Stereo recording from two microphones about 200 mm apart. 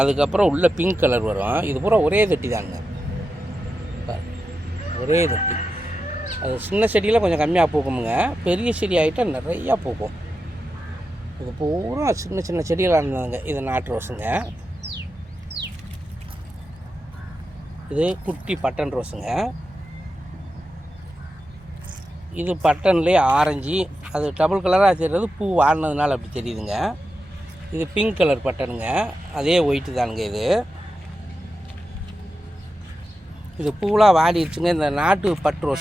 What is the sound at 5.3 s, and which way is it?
Speech, 35° left (ahead or behind).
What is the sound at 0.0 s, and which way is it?
Speech, 5° right (ahead or behind).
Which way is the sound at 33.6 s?
Centre (ahead or behind).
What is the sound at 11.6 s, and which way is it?
Speech, 15° right (ahead or behind).